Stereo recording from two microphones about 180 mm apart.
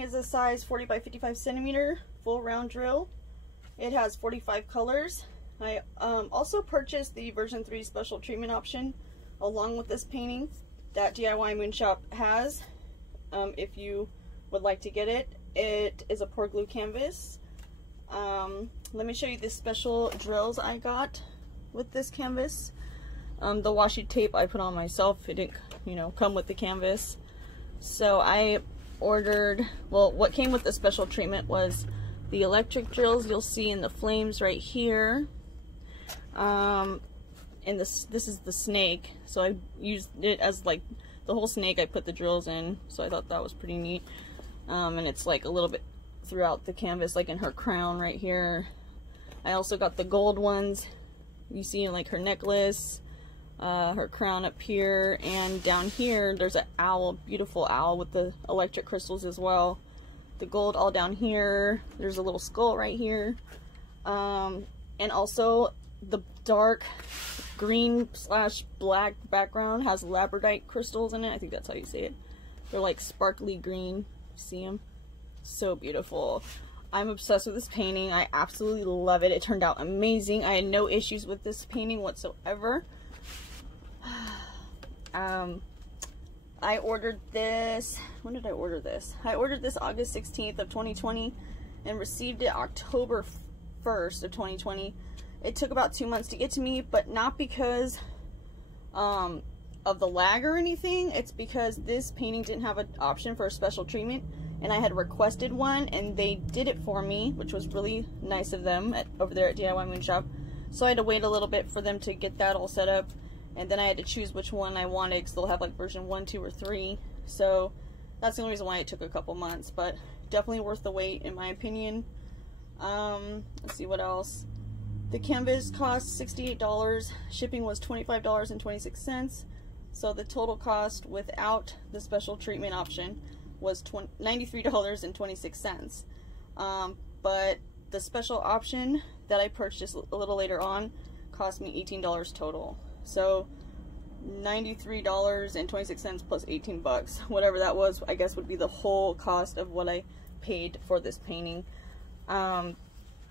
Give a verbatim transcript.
Is a size forty by fifty-five centimeter full round drill. It has forty-five colors. I um, also purchased the version three special treatment option along with this painting that D I Y Moon Shop has. Um, if you would like to get it, it is a pour glue canvas. Um, let me show you the special drills I got with this canvas. Um, the washi tape I put on myself. It didn't, you know, come with the canvas. So I ordered, well, what came with the special treatment was the electric drills you'll see in the flames right here. Um, and this this is the snake, so I used it as like the whole snake. I put the drills in, so I thought that was pretty neat. Um, and it's like a little bit throughout the canvas, like in her crown right here. I also got the gold ones you see in like her necklace, uh, her crown up here, and down here there's an owl, beautiful owl with the electric crystals as well. The gold all down here. There's a little skull right here, um, and also the dark green slash black background has labradorite crystals in it. I think that's how you say it. They're like sparkly green. See them? So beautiful. I'm obsessed with this painting. I absolutely love it. It turned out amazing. I had no issues with this painting whatsoever. um, I ordered this. When did I order this? I ordered this August sixteenth of twenty twenty and received it October first of twenty twenty. It took about two months to get to me, but not because um, of the lag or anything. It's because this painting didn't have an option for a special treatment, and I had requested one, and they did it for me, which was really nice of them at, over there at D I Y Moon Shop. So I had to wait a little bit for them to get that all set up, and then I had to choose which one I wanted, because they'll have like version one, two, or three. So that's the only reason why it took a couple months, but definitely worth the wait in my opinion. Um, let's see what else. The canvas cost sixty-eight dollars. Shipping was twenty-five dollars and twenty-six cents. So the total cost without the special treatment option was ninety-three dollars and twenty-six cents. Um, but the special option that I purchased a little later on cost me eighteen dollars total. So ninety-three dollars and twenty-six cents plus eighteen bucks. Whatever that was, I guess would be the whole cost of what I paid for this painting. Um,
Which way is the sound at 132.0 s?
20° left (ahead or behind).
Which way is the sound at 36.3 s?
30° left (ahead or behind).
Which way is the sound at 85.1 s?
20° left (ahead or behind).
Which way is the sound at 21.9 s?
20° left (ahead or behind).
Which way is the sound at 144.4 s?
20° left (ahead or behind).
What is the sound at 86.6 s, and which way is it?
Speech, 15° left (ahead or behind).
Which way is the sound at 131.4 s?
25° left (ahead or behind).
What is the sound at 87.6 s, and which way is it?
A woman's voice, 10° left (ahead or behind).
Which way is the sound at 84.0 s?
20° left (ahead or behind).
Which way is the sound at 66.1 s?
25° left (ahead or behind).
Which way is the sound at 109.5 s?
25° left (ahead or behind).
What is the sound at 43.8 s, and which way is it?
Speech, 30° left (ahead or behind).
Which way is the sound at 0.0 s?
30° left (ahead or behind).